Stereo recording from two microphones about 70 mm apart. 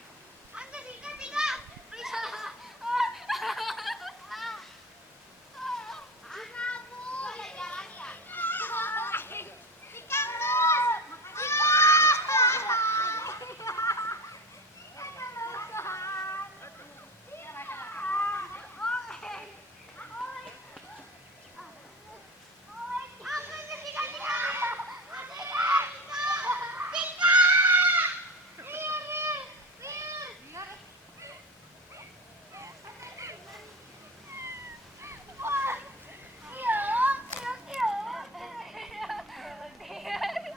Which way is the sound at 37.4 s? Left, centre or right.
Centre.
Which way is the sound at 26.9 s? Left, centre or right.
Centre.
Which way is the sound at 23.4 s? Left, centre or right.
Right.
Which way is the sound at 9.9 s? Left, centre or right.
Left.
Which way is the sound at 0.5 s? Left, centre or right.
Centre.